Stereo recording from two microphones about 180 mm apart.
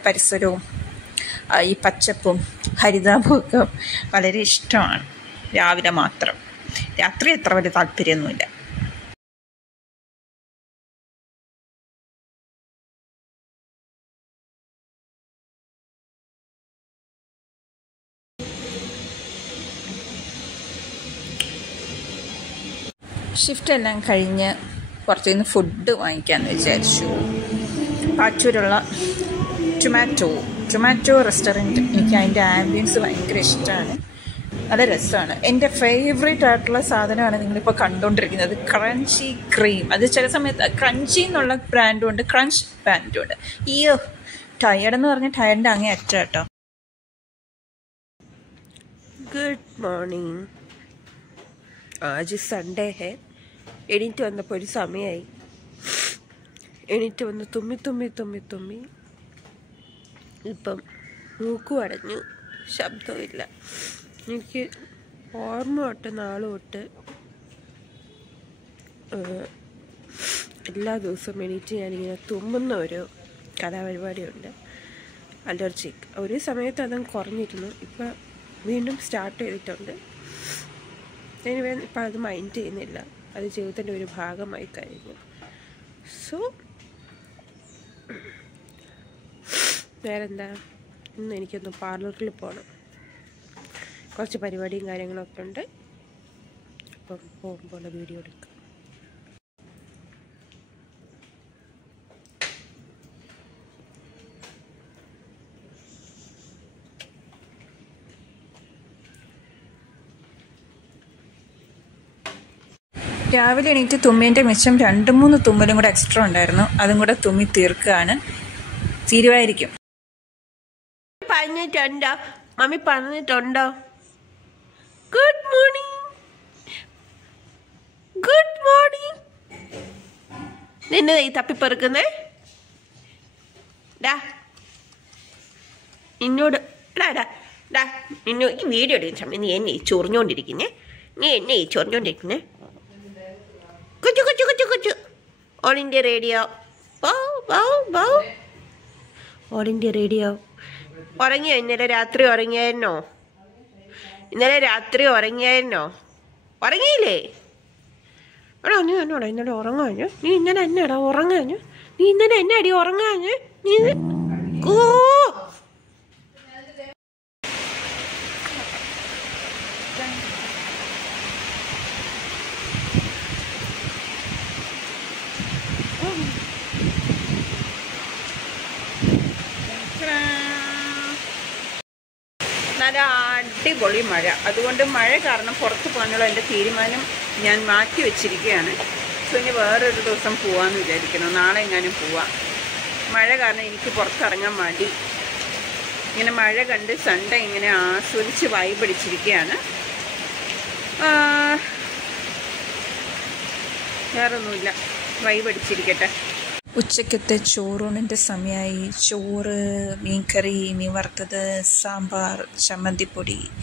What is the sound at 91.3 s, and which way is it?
Speech, 5° right (ahead or behind).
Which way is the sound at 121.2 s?
15° right (ahead or behind).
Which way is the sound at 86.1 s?
Centre (ahead or behind).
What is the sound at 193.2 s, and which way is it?
Speech, 5° right (ahead or behind).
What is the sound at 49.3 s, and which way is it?
A woman's voice, 5° right (ahead or behind).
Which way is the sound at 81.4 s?
5° right (ahead or behind).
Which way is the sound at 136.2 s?
5° right (ahead or behind).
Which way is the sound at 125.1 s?
10° right (ahead or behind).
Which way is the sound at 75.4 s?
5° right (ahead or behind).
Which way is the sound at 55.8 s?
10° right (ahead or behind).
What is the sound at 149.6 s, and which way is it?
A woman's voice, 5° right (ahead or behind).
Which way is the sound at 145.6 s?
5° right (ahead or behind).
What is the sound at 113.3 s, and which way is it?
A woman's voice, 20° left (ahead or behind).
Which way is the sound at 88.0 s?
Centre (ahead or behind).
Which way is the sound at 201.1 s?
10° right (ahead or behind).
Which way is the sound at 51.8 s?
5° right (ahead or behind).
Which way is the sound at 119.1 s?
10° left (ahead or behind).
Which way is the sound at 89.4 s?
5° right (ahead or behind).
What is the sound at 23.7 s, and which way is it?
A woman's voice, 25° left (ahead or behind).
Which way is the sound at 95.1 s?
5° right (ahead or behind).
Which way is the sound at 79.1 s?
5° right (ahead or behind).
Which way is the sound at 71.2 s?
5° right (ahead or behind).